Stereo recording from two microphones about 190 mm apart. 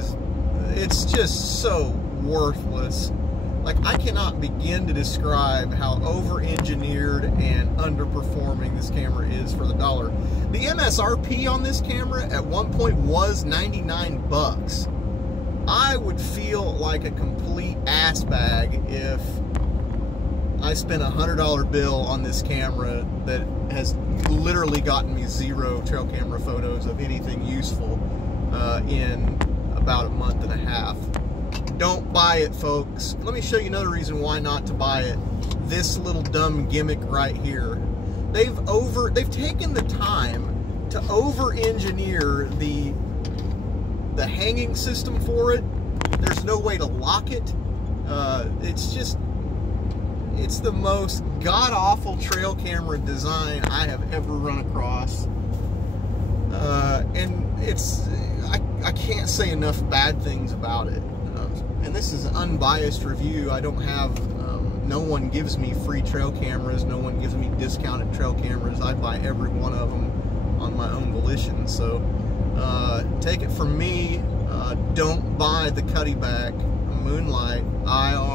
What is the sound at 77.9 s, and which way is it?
Speech, 20° left (ahead or behind).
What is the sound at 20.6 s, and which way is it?
Speech, 20° left (ahead or behind).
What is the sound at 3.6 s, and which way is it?
Speech, 20° left (ahead or behind).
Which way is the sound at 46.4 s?
15° left (ahead or behind).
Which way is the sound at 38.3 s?
20° left (ahead or behind).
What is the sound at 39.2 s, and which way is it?
Speech, 20° left (ahead or behind).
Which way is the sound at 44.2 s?
20° left (ahead or behind).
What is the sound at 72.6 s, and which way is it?
Speech, 20° left (ahead or behind).